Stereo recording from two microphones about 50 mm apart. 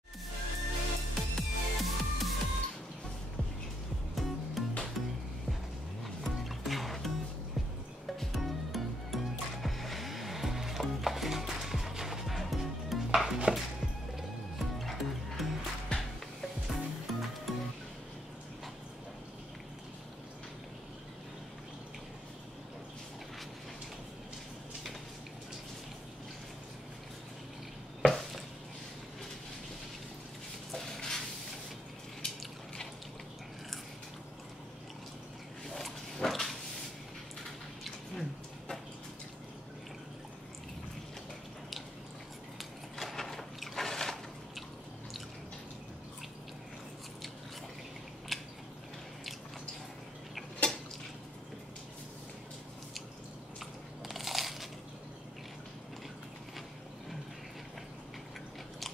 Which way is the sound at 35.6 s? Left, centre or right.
Centre.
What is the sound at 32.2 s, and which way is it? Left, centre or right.
Drip, centre.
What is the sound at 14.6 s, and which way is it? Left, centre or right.
Music, centre.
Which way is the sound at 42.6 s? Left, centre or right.
Centre.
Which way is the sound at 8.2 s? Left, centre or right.
Centre.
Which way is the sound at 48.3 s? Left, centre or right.
Centre.